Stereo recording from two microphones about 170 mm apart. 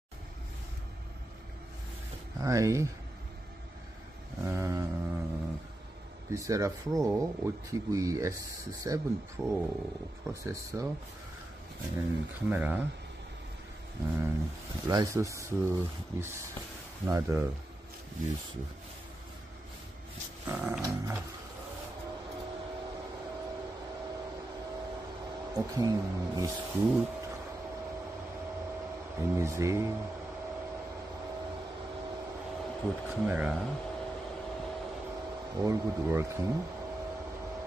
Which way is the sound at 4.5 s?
20° right (ahead or behind).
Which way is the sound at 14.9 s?
20° right (ahead or behind).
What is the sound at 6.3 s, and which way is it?
Speech, 20° right (ahead or behind).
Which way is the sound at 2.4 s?
20° right (ahead or behind).